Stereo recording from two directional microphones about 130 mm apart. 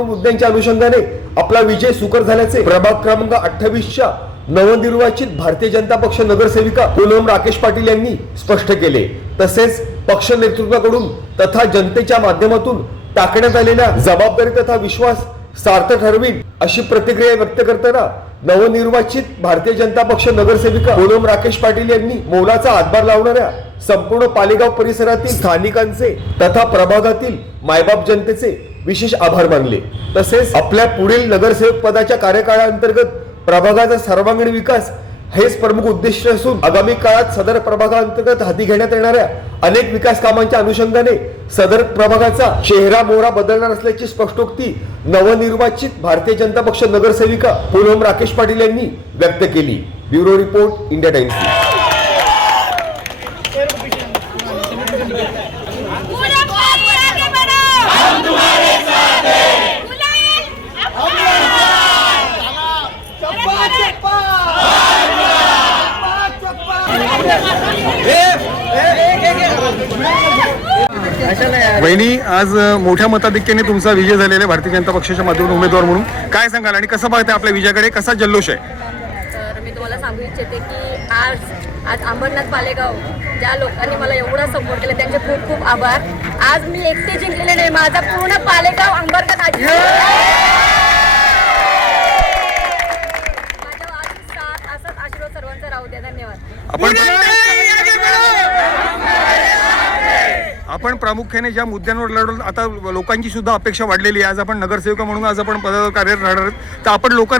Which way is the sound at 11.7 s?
30° left (ahead or behind).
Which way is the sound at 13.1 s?
30° left (ahead or behind).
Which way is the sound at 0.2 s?
35° left (ahead or behind).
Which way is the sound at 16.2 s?
40° left (ahead or behind).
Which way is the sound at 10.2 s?
30° left (ahead or behind).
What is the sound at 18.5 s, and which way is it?
A man's voice, 30° left (ahead or behind).